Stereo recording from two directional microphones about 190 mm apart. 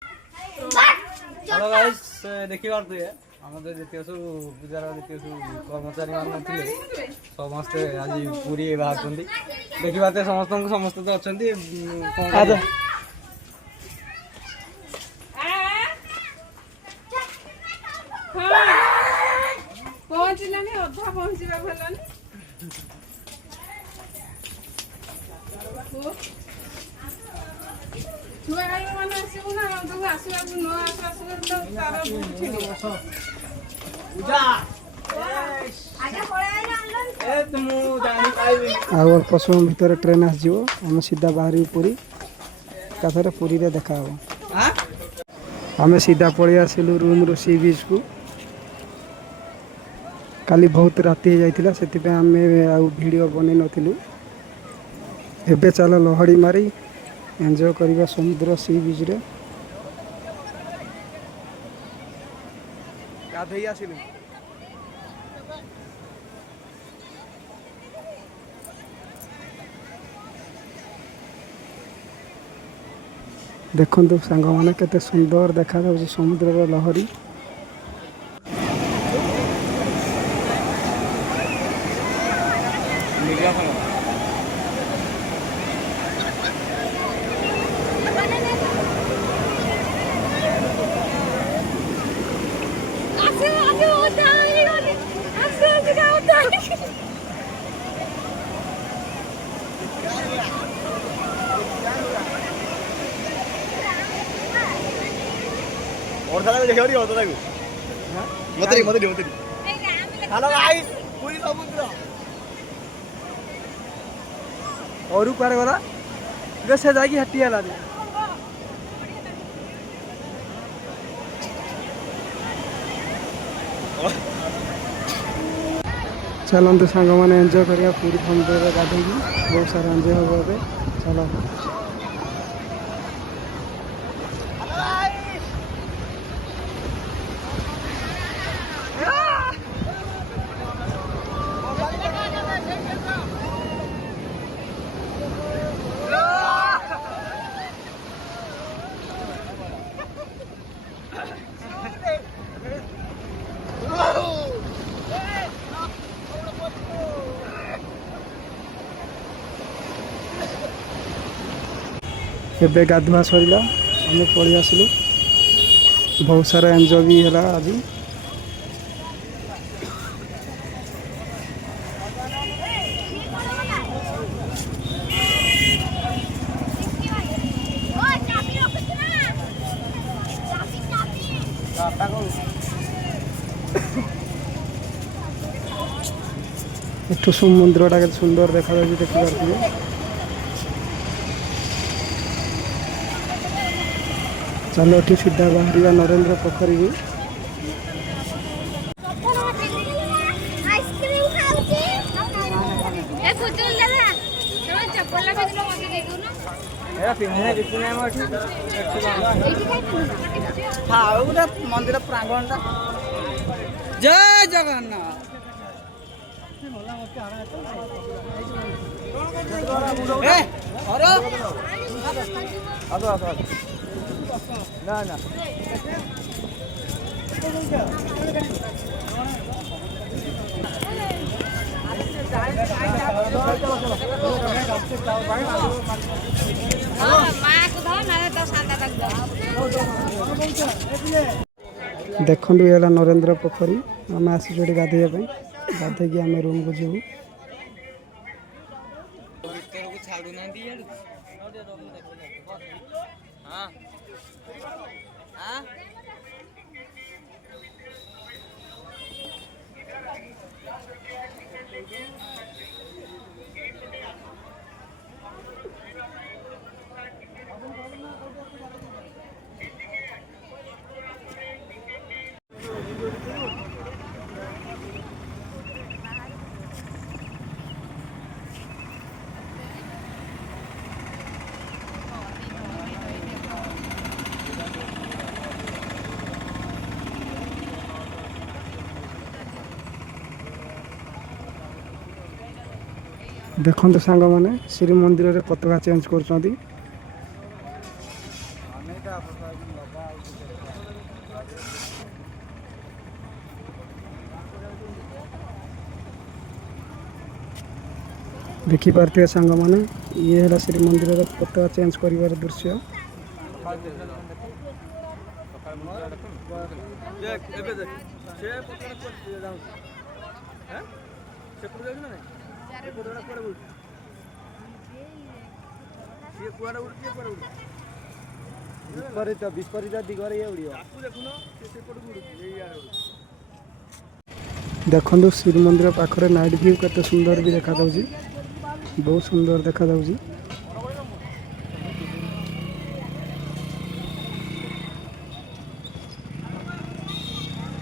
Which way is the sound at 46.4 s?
50° right (ahead or behind).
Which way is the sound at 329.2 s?
5° left (ahead or behind).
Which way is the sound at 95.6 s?
50° right (ahead or behind).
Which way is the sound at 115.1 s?
5° right (ahead or behind).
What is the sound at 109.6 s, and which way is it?
Vehicle, 50° right (ahead or behind).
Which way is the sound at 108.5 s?
45° right (ahead or behind).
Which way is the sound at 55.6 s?
50° right (ahead or behind).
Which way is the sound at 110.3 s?
10° right (ahead or behind).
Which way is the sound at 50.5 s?
50° right (ahead or behind).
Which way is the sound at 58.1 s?
35° right (ahead or behind).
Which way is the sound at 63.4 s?
Centre (ahead or behind).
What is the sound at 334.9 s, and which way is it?
Speech, 45° right (ahead or behind).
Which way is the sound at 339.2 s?
50° right (ahead or behind).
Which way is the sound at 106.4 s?
30° right (ahead or behind).